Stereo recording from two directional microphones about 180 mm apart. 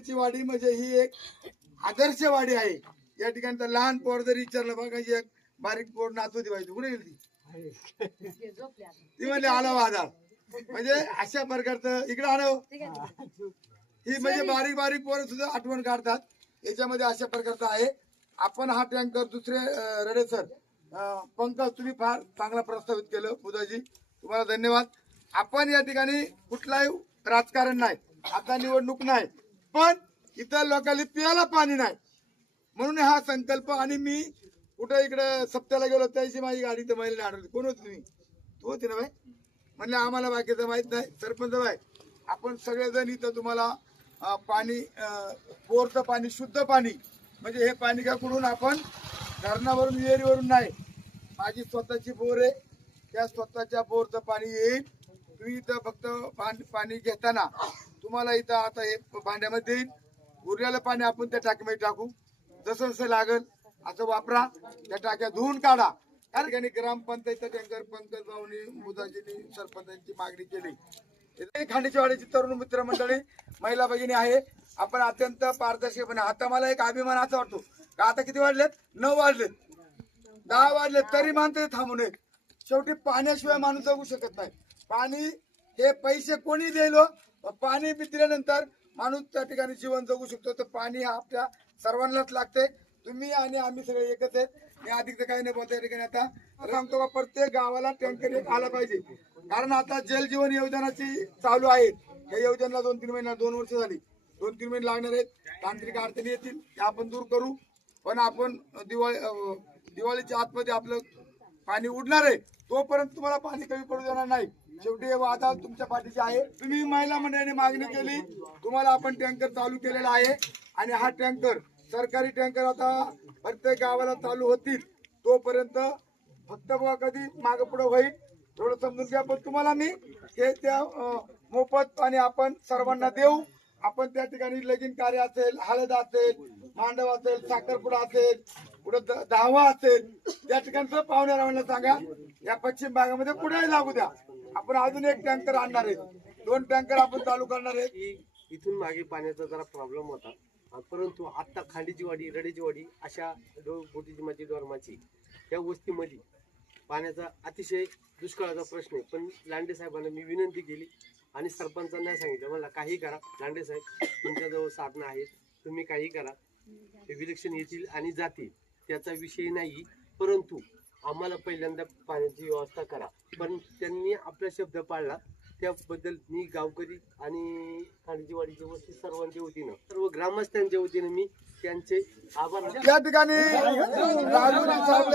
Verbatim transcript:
वाडी म्हणजे ही एक आदर्श वाडी आहे। या ठिकाणी तर लहान पोर जरी विचारलं बघा, एक बारीक पोर नात होती बाई, कुठे गेली ती म्हणजे आला वादा, म्हणजे अशा प्रकारचं इकडे आलो ही म्हणजे बारीक बारीक पोरं सुद्धा आठवण काढतात। याच्यामध्ये अशा प्रकारचं आहे। आपण हा टँकर दुसरे रडे सर पंकज तुम्ही फार चांगला प्रस्तावित केलं, बुधाजी तुम्हाला धन्यवाद। आपण या ठिकाणी कुठलाही राजकारण नाही, आता निवडणूक नाही, पण इतर लोकांना पियाला पाणी नाही म्हणून हा संकल्प। आणि मी कुठे इकडे सप्त्याला गेलो त्याची माझी गाडी तर महिला आढळली, कोण होती तुम्ही? तू होती ना बाई? म्हणले आम्हाला बाकीचं माहित नाही। सरपंच बाई आपण सगळेजण इथं तुम्हाला पाणी बोरचं पाणी शुद्ध पाणी म्हणजे हे पाणी का कुठून आपण धरणावरून विहिरीवरून नाही, माझी स्वतःची बोर आहे, त्या स्वतःच्या बोरचं पाणी येईल। तुम्ही इथं फक्त पाणी घेताना तुम्हाला इथं आता हे भांड्यामध्ये येईल, उरलेलं पाणी आपण त्या टाकीमध्ये टाकू, जसं जसं लागल असं वापरा, त्या टाक्या धुवून काढा। या ठिकाणी ग्रामपंचायत टँकर पंकज भाऊनी मुदाजींनी सरपंचांची मागणी केली। खांडेच्या वाडीची तरुण मित्र मंडळी महिला भगिनी आहे, आपण अत्यंत पारदर्शकपणे। आता मला एक अभिमान असा वाटतो का आता किती वाजलेत? नऊ वाजलेत, दहा वाजलेत तरी मानते थांबू नये। शेवटी पाण्याशिवाय माणूस जगू शकत नाही। पाणी हे पैसे कोणी दिलो, पाणी दिल्यानंतर माणूस त्या ठिकाणी जीवन जगू शकतो। तर पाणी हा आपल्या सर्वांनाच लागते, तुम्ही आणि आम्ही सगळे एकच आहेत। मी अधिक काही नाही बोलतो या ठिकाणी। आता सांगतो का प्रत्येक गावाला टँकर एक आला पाहिजे, कारण आता जल जीवन योजनाची चालू आहे। या योजनेला दोन तीन महिना दोन वर्ष झाली, दोन तीन महिने लागणार आहेत। तांत्रिक अडचणी येतील त्या आपण दूर करू, पण आपण दिवाळी दिवाळीच्या आतमध्ये आपलं पाणी उडणार आहे, तोपर्यंत तुम्हाला पाणी कमी पडू देणार नाही। शेवटी हे वादा तुमच्या पाठीशी आहे। तुम्ही महिला मंडळाने मागणी केली, तुम्हाला आपण टँकर चालू केलेला आहे। आणि हा टँकर सरकारी टँकर आता प्रत्येक गावाला चालू होतील, तोपर्यंत फक्त बघा कधी मागे पुढे होईल थोडं समजून घ्या। पण तुम्हाला मी हे त्या मोफत आणि आपण सर्वांना देऊ। आपण त्या ठिकाणी लगीन कार्य असेल, हळद असेल, मांडव असेल, साखरपुडा असेल, पुढे दहावा असेल, त्या ठिकाणचं पाहुण्या रावणाला सांगा या पश्चिम भागामध्ये पुढे लागू द्या। आपण अजून एक टँकर आणणार आहे, दोन टँकर आपण चालू करणार आहे। इथून मागे पाण्याचा जरा प्रॉब्लेम होता, परंतु आता खांडीची वाडी, रडेची वाडी अशा बोटीची माची डोरमाची या वस्तीमध्ये पाण्याचा अतिशय दुष्काळाचा प्रश्न आहे। पण लांडे साहेबांना मी विनंती केली आणि सरपंचांना सांगितलं, मला काही करा लांडे साहेब, तुमच्याजवळ साधनं आहेत, तुम्ही काही करा, ते विलक्षण येतील आणि जातील, त्याचा विषय नाही, परंतु आम्हाला पहिल्यांदा पाण्याची व्यवस्था करा। पण त्यांनी आपला शब्द पाळला, त्याबद्दल मी गावकरी आणि खांडीची वाडीची वस्ती सर्वांच्या वतीनं, सर्व ग्रामस्थांच्या वतीनं मी त्यांचे आभार। या ठिकाणी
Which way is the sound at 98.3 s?
5° left (ahead or behind).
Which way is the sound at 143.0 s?
15° right (ahead or behind).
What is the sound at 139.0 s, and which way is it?
A man's voice, 25° right (ahead or behind).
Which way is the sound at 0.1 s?
25° right (ahead or behind).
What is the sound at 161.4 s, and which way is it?
Speech, 5° left (ahead or behind).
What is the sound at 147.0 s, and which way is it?
Music, 15° right (ahead or behind).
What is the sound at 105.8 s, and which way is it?
A man's voice, 10° left (ahead or behind).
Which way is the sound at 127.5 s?
10° left (ahead or behind).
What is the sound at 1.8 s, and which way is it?
Speech, 20° right (ahead or behind).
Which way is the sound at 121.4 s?
25° left (ahead or behind).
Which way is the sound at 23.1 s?
5° right (ahead or behind).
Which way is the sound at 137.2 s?
20° right (ahead or behind).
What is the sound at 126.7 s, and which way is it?
Speech, 30° left (ahead or behind).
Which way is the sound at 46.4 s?
5° left (ahead or behind).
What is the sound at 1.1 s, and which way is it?
Speech, 35° right (ahead or behind).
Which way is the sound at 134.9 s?
15° right (ahead or behind).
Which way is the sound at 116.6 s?
30° left (ahead or behind).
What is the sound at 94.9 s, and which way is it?
Speech, 50° right (ahead or behind).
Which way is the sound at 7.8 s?
30° left (ahead or behind).